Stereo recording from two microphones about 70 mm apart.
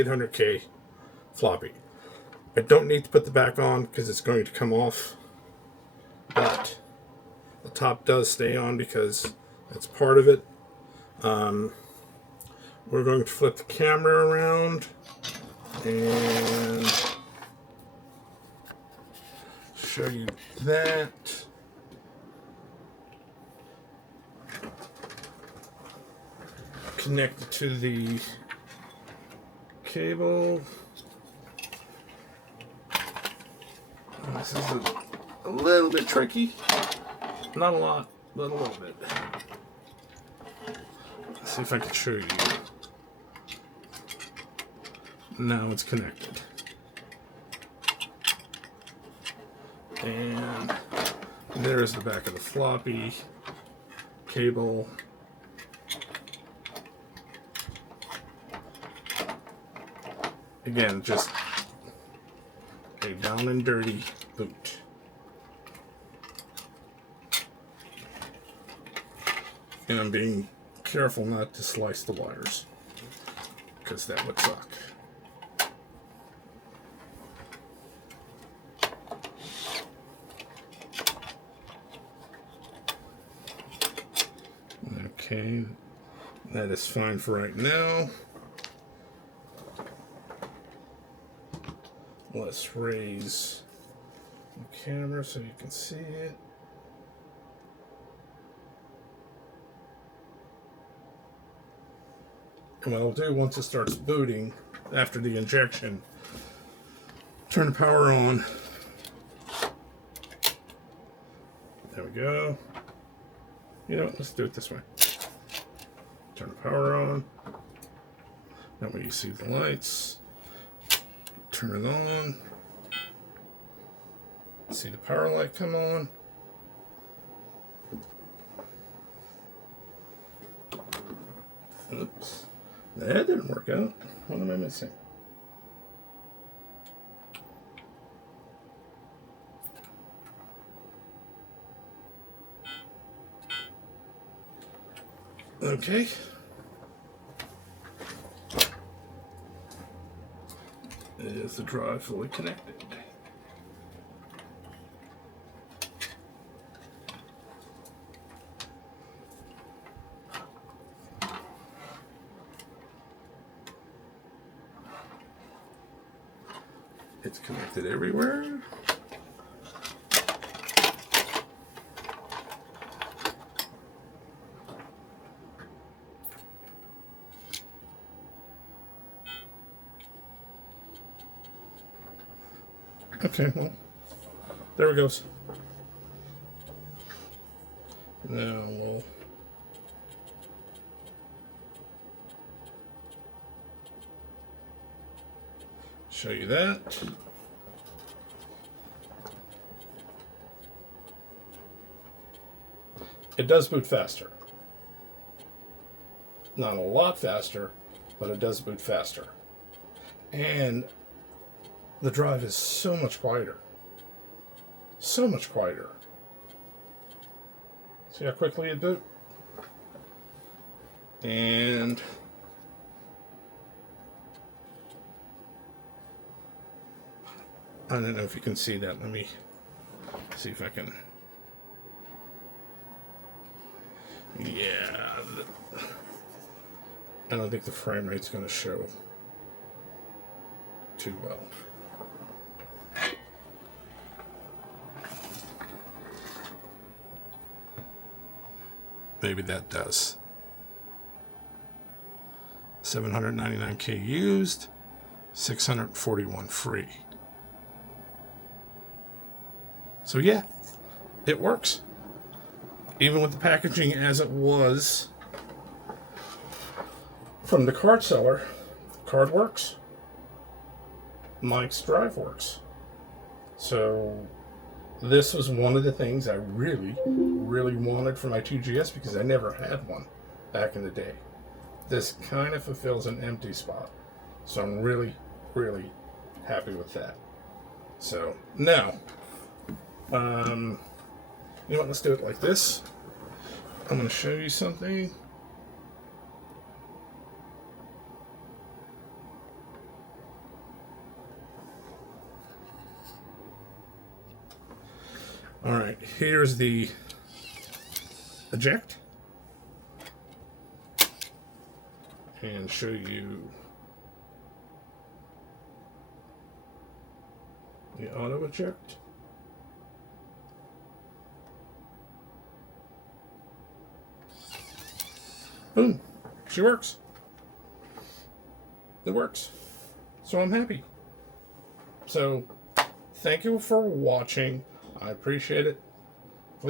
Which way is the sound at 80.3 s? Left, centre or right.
Centre.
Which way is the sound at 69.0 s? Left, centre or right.
Right.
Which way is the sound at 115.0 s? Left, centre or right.
Centre.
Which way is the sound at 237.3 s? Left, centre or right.
Right.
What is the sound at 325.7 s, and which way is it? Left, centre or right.
Speech, right.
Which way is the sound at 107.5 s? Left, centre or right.
Right.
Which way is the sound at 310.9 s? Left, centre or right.
Centre.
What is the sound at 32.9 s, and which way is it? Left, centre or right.
Typewriter, centre.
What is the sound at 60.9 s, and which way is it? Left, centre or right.
Speech, right.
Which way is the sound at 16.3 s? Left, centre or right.
Centre.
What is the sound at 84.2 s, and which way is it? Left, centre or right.
Tick-tock, centre.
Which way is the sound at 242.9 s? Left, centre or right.
Centre.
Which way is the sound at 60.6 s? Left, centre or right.
Right.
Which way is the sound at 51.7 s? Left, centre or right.
Right.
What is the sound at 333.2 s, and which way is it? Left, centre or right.
Speech, right.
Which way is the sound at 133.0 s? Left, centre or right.
Right.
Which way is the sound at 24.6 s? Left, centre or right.
Right.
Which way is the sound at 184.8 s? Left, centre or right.
Right.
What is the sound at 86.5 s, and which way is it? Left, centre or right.
Speech, right.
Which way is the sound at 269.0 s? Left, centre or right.
Right.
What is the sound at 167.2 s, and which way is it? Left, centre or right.
Speech, right.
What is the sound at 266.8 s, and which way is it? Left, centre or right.
Printer, right.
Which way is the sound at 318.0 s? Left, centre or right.
Right.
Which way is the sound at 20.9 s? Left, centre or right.
Right.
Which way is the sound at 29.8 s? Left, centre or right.
Right.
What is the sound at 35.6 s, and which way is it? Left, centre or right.
Speech, right.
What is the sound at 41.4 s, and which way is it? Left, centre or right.
Speech, right.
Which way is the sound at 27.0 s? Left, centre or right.
Right.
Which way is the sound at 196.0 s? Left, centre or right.
Right.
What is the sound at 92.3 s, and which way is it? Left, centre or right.
Speech, right.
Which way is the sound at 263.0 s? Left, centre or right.
Right.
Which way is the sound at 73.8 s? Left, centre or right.
Right.